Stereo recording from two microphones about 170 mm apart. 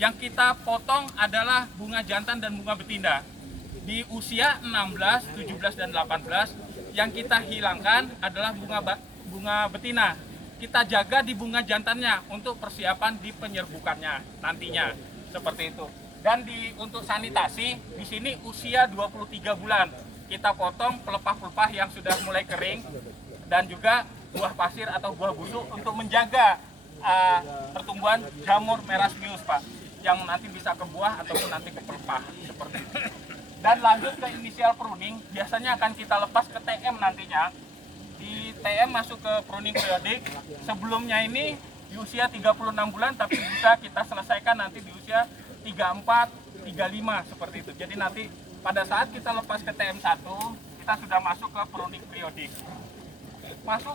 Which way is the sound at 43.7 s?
10° right (ahead or behind).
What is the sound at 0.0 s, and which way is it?
Speech, 5° right (ahead or behind).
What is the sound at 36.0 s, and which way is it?
Speech, 10° right (ahead or behind).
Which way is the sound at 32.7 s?
20° left (ahead or behind).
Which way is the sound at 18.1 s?
5° right (ahead or behind).